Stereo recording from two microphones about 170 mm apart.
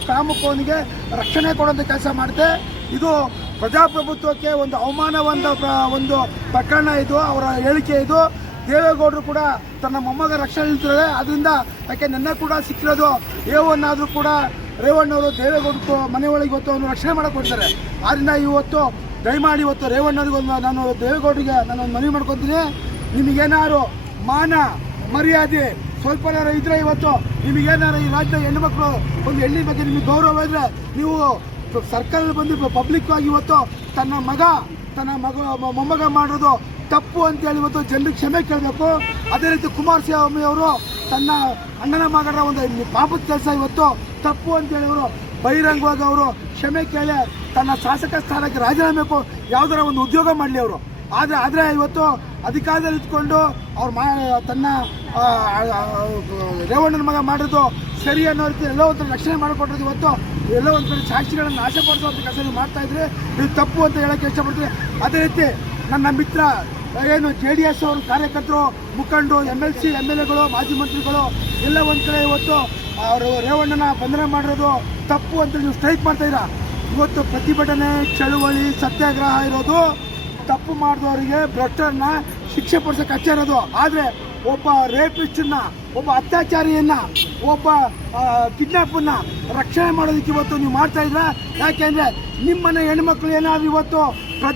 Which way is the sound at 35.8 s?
20° right (ahead or behind).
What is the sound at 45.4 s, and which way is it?
Speech, 15° right (ahead or behind).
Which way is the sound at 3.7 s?
15° right (ahead or behind).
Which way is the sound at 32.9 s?
25° right (ahead or behind).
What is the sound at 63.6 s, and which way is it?
Speech, 25° right (ahead or behind).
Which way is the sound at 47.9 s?
15° right (ahead or behind).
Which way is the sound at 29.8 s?
20° right (ahead or behind).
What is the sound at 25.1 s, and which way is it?
Speech, 30° right (ahead or behind).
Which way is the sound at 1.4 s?
20° right (ahead or behind).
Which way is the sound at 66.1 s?
20° right (ahead or behind).